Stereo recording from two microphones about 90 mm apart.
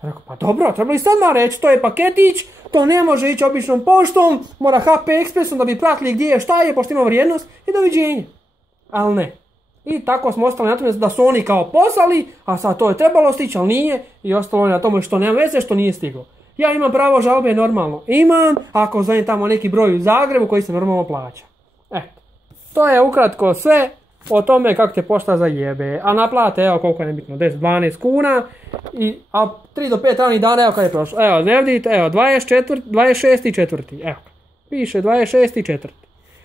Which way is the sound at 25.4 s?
10° right (ahead or behind).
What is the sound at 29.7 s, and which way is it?
Speech, 40° right (ahead or behind).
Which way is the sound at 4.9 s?
30° right (ahead or behind).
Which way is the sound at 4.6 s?
50° right (ahead or behind).